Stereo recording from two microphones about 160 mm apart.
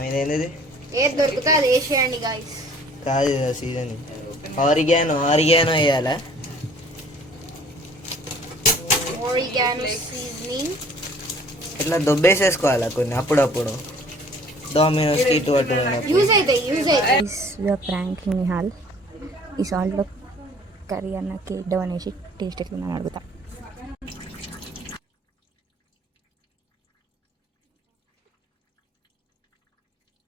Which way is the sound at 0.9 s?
20° right (ahead or behind).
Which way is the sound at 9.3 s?
25° right (ahead or behind).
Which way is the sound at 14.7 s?
35° left (ahead or behind).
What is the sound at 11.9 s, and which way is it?
Speech, 15° left (ahead or behind).